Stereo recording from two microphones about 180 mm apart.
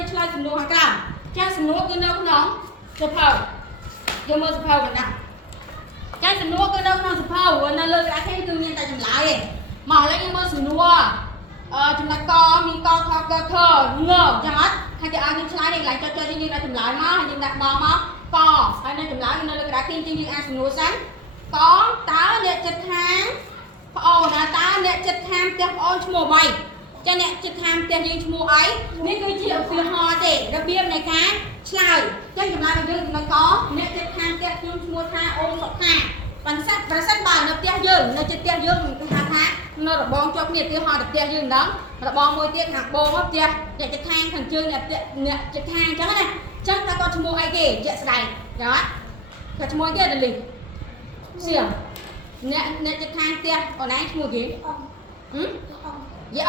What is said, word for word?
ឆ្លើយសំណួរខាងក្រោមចាស់សំណួរគឺនៅក្នុងសភៅយកមើលសភៅกันណាចាស់សំណួរគឺនៅក្នុងសភៅនៅលើក្តារខៀនគឺមានតែចម្លើយឯងមកឥឡូវយើងមើលសំណួរអឺចំណុចកមានកខកខងចឹងអត់ហើយគេឲ្យយើងឆ្លើយនេះកន្លែងចុចចុចនេះយើងដាក់ចម្លើយមកហើយយើងដាក់បងមកកហើយនៅចម្លើយនៅលើក្តារខៀនជាងយើងអានសំណួរសិនកតើអ្នកចិត្តខាងប្អូនតើអ្នកចិត្តខាងផ្ទះប្អូនឈ្មោះអ្វីចាអ្នកចិត្តខាងផ្ទះយើងឈ្មោះអីនេះគឺជាឧទាហរណ៍ទេរបៀបនៃការឆ្លើយចឹងចម្លើយរបស់យើងចំណុចកអ្នកចិត្តខាងផ្ទះខ្ញុំឈ្មោះថាអូនសុខាប៉ុន្តែប្រសិនបើនៅផ្ទះយើងនៅចិត្តផ្ទះយើងគេហៅថានៅរបងជាប់គ្នាឧទាហរណ៍ទៅផ្ទះយើងម្ដងរបងមួយទៀតខាងបងផ្ទះអ្នកចិត្តខាងខាងជើងអ្នកអ្នកចិត្តខាងអញ្ចឹងណាអញ្ចឹងតើគាត់ឈ្មោះអីគេជាក់ស្ដែងចឹងអត់គាត់ឈ្មោះគេដលីសៀងអ្នកអ្នកចិត្តខាងផ្ទះអូនឯងឈ្មោះគេហឹម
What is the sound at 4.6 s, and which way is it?
A woman's voice, 35° left (ahead or behind).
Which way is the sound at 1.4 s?
35° left (ahead or behind).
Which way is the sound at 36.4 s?
25° right (ahead or behind).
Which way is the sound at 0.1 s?
30° left (ahead or behind).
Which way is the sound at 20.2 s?
25° right (ahead or behind).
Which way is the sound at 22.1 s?
25° right (ahead or behind).